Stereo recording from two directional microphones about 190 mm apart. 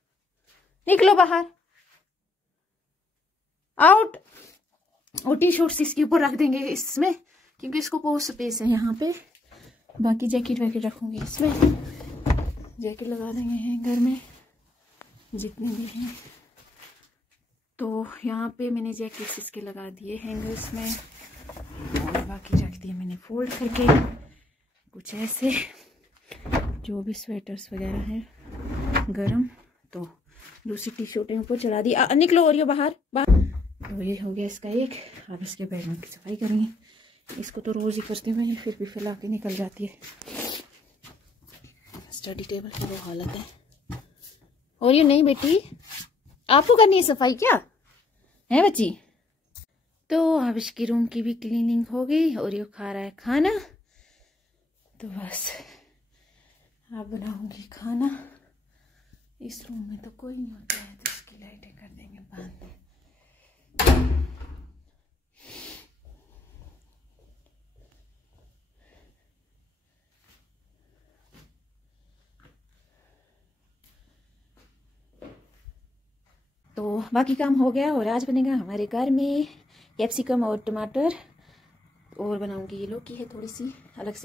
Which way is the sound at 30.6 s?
10° left (ahead or behind).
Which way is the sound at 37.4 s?
40° right (ahead or behind).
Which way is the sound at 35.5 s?
15° right (ahead or behind).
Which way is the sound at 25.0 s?
5° right (ahead or behind).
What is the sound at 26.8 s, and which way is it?
Speech, centre (ahead or behind).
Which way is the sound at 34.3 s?
40° right (ahead or behind).